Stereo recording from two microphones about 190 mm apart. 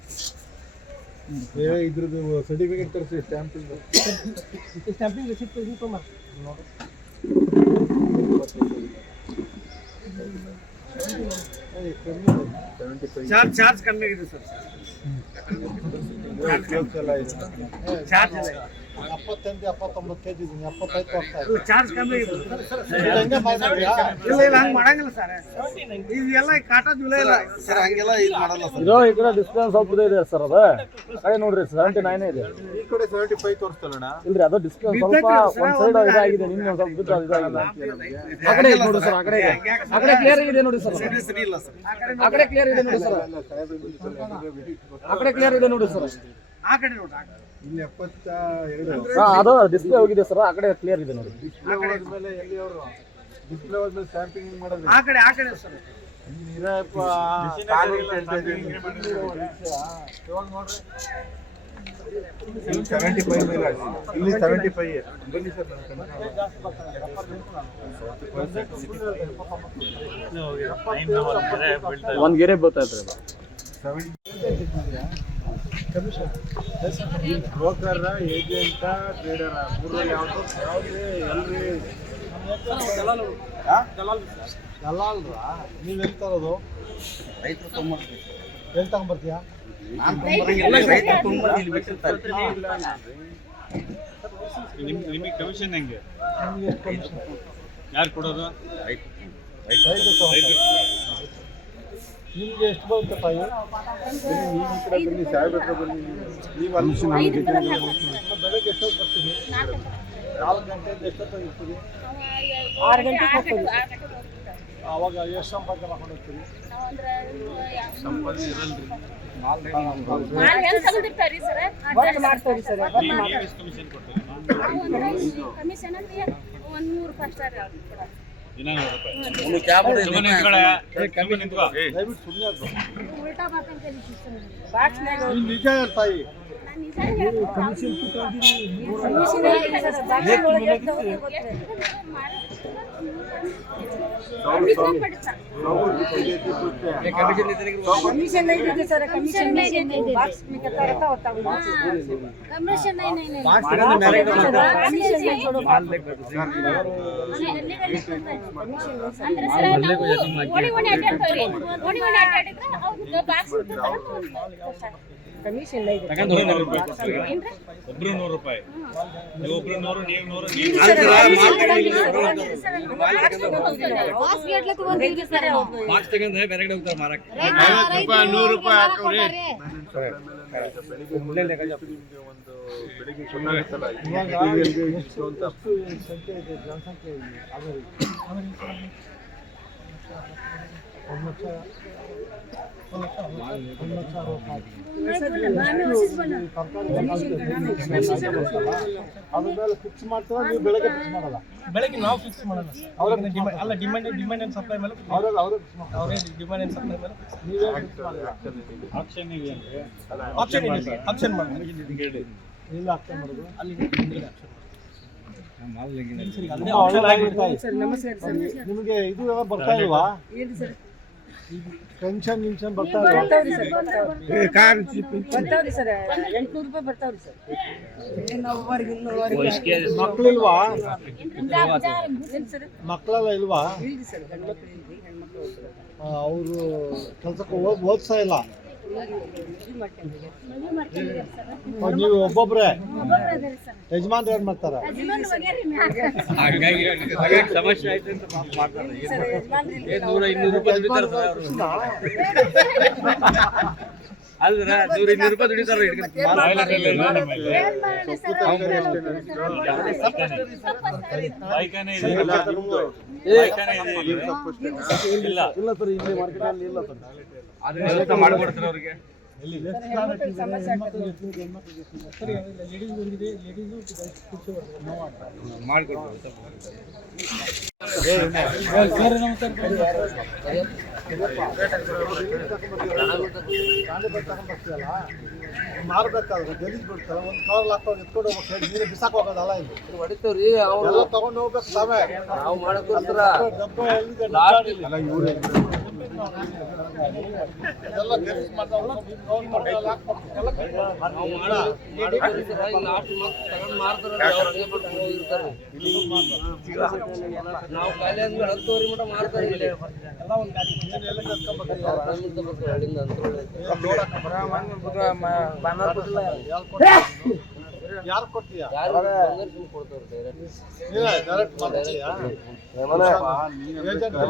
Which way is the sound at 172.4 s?
85° right.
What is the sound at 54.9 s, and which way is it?
A man's voice, 65° right (ahead or behind).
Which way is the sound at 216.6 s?
5° left (ahead or behind).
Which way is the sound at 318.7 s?
30° left (ahead or behind).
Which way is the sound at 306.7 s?
15° left (ahead or behind).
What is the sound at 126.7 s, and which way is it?
Speech, 55° right (ahead or behind).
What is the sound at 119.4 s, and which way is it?
A woman's voice, 55° right (ahead or behind).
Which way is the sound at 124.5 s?
15° left (ahead or behind).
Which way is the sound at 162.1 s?
50° right (ahead or behind).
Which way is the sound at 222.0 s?
10° left (ahead or behind).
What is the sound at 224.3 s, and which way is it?
A woman's voice, 70° right (ahead or behind).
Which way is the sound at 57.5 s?
15° left (ahead or behind).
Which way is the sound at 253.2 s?
70° right (ahead or behind).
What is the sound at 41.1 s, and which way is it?
A man's voice, 60° right (ahead or behind).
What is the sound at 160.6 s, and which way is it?
Speech, 50° right (ahead or behind).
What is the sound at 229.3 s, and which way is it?
A woman's voice, 55° right (ahead or behind).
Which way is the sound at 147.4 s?
70° right (ahead or behind).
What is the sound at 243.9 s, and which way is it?
Speech, centre (ahead or behind).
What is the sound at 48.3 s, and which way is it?
Speech, 45° right (ahead or behind).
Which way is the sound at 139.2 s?
60° right (ahead or behind).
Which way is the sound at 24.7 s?
65° right (ahead or behind).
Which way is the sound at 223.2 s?
65° right (ahead or behind).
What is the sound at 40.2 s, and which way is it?
A man's voice, 45° left (ahead or behind).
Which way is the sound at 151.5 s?
70° right (ahead or behind).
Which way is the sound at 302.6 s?
35° left (ahead or behind).